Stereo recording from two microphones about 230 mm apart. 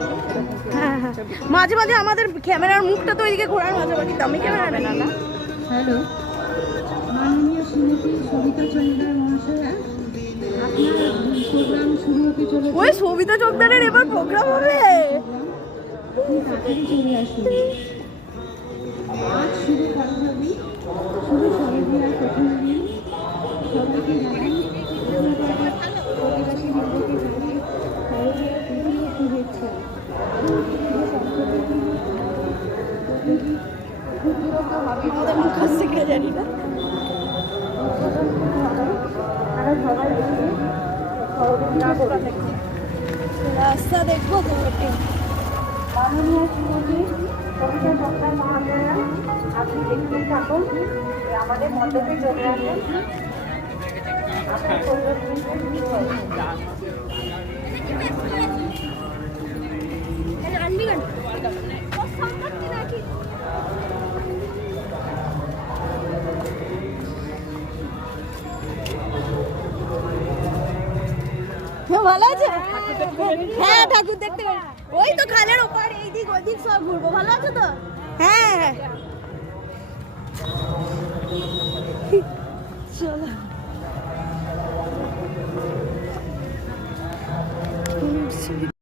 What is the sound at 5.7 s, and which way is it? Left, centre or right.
Speech, left.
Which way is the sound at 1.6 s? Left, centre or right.
Centre.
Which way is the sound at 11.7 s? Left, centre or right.
Left.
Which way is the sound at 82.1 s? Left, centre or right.
Right.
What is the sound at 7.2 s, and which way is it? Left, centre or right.
Speech, left.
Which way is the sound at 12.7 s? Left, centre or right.
Centre.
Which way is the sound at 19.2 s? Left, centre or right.
Left.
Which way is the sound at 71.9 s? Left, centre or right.
Right.